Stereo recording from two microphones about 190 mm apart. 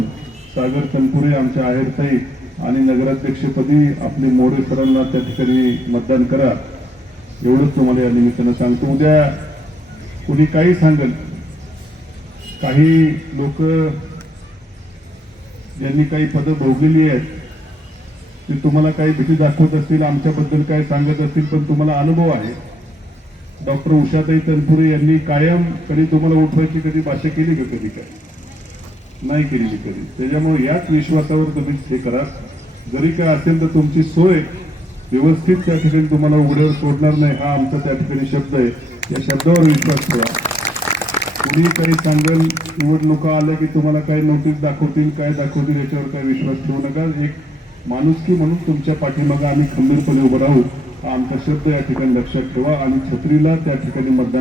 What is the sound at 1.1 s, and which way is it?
A man's voice, 40° right (ahead or behind).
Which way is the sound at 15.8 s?
40° right (ahead or behind).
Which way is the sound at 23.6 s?
40° right (ahead or behind).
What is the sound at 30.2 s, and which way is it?
A man's voice, 35° right (ahead or behind).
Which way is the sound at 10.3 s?
40° right (ahead or behind).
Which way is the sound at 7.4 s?
40° right (ahead or behind).